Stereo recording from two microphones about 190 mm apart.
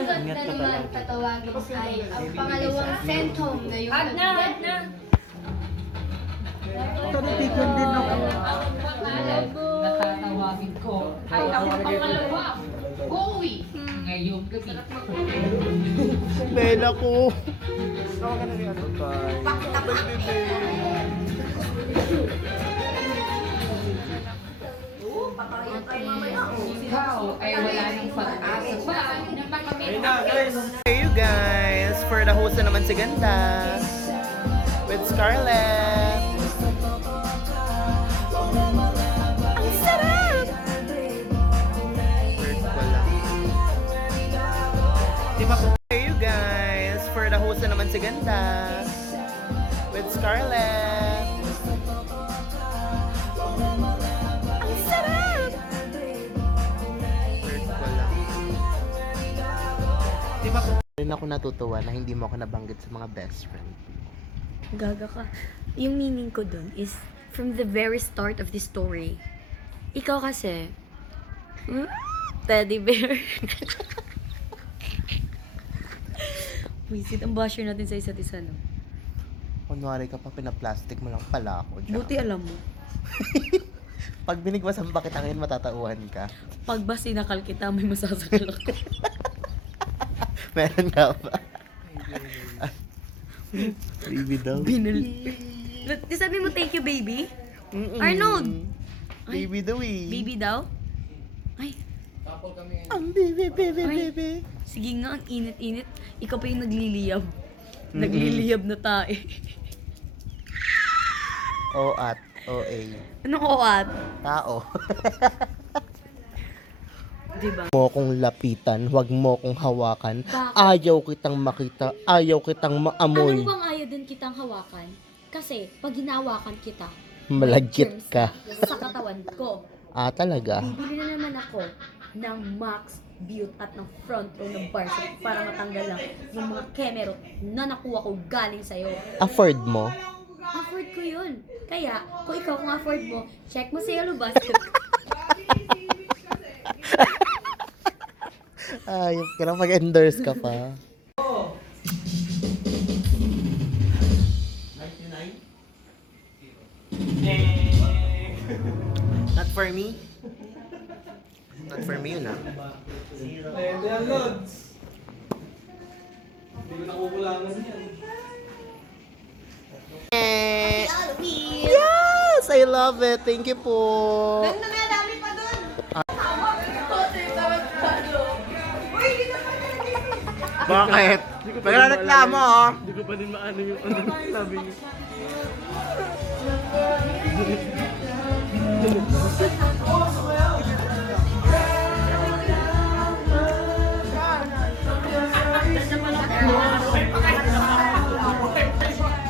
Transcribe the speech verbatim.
Ingat ka naman tatawagin ay ang pangalawang sent home na yung hag na, hag na. Tatigan din ako. Nakatawagin ko. Ay, ako pangalawa. Bowie. Ngayong gabi. Bela ko. Tawa ka na rin ano tayo. Ikaw ay wala nang pag-asa pa. Hey you guys, for the host na naman si Ganda with Scarlett. Ang sarap! Hey you guys, for the host na naman si Ganda with Scarlett. Ang sarap! Rin ako natutuwa na hindi mo ako nabanggit sa mga best friend. Gaga ka. Yung meaning ko dun is from the very start of the story. Ikaw kasi, hmm? Teddy bear. Wisit, ang basher natin sa isa't isa, no? Kunwari ka pa, pinaplastic mo lang pala ako. Dyan. Buti alam mo. Pag binigwasan pa kita ngayon, matatauhan ka. Pag ba sinakal kita, may masasakal ako. Meron nga ba? Baby daw. Binal. Di sabi mo, thank you, baby? Mm-mm. Arnold! Baby daw eh. Baby daw? Ay. Ang baby, baby, baby. Sige nga, ang init-init. Ikaw pa yung nagliliyab. Mm-hmm. Nagliliyab na tayo. O at, O A. Anong o at? Tao. Diba? Huwag mo kong lapitan, huwag mo kong hawakan. Bakit? Ayaw kitang makita, ayaw kitang maamoy. Ano bang ayaw din kitang hawakan? Kasi, pag hinawakan kita, malagkit ka sa katawan ko. Ah, talaga? Bibili na naman ako ng Max Beauty at ng front row ng bar para matanggal lang yung mga kemerot na nakuha ko galing sa'yo. Afford mo? Afford ko yun. Kaya, kung ikaw kung afford mo, check mo sa Yellow Basket. Ay, kaya mag-endorse ka pa. Oh. ninety-nine? Eh. Not for me. Not for me yun ah. Zero. Pwede ang lods. Hindi ko nakukulangan yan. Eh. Yes! I love it. Thank you po. Nang nangyadami pa dun. Bakit? Magreklamo oh. Hindi ko pa din maano yung ano sabi niyo.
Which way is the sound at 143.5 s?
15° left (ahead or behind).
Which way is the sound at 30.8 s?
10° left (ahead or behind).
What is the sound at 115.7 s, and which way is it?
Chicken, 5° left (ahead or behind).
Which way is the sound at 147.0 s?
10° left (ahead or behind).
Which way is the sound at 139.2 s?
25° left (ahead or behind).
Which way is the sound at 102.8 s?
5° left (ahead or behind).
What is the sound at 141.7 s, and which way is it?
A woman's voice, 15° left (ahead or behind).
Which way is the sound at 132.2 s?
15° left (ahead or behind).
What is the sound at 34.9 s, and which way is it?
Speech, 5° left (ahead or behind).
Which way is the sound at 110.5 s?
Centre (ahead or behind).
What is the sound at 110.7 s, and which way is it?
Speech, centre (ahead or behind).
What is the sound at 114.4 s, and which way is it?
Speech, 20° right (ahead or behind).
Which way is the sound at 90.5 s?
Centre (ahead or behind).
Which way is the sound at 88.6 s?
Centre (ahead or behind).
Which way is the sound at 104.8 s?
5° right (ahead or behind).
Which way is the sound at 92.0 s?
Centre (ahead or behind).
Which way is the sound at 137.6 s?
15° left (ahead or behind).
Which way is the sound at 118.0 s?
25° left (ahead or behind).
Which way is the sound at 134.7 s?
15° left (ahead or behind).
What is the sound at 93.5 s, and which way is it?
A woman's voice, 15° left (ahead or behind).